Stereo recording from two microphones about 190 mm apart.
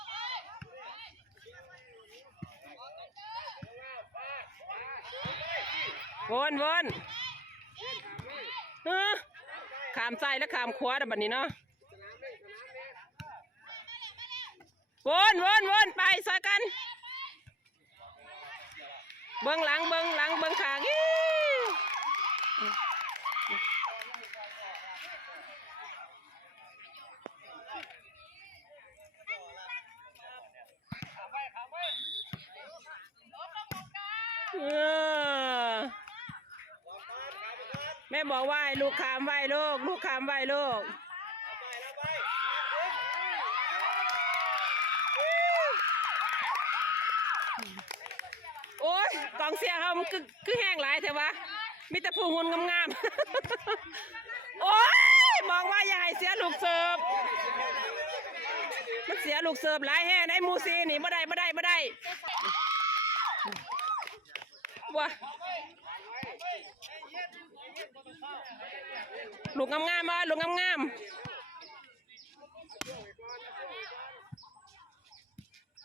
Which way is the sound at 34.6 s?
10° right (ahead or behind).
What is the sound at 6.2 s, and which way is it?
Speech, 10° left (ahead or behind).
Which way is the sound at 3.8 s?
50° right (ahead or behind).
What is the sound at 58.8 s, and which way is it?
Chatter, 60° right (ahead or behind).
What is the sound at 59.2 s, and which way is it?
Speech, 10° right (ahead or behind).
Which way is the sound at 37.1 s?
55° right (ahead or behind).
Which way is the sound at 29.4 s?
50° right (ahead or behind).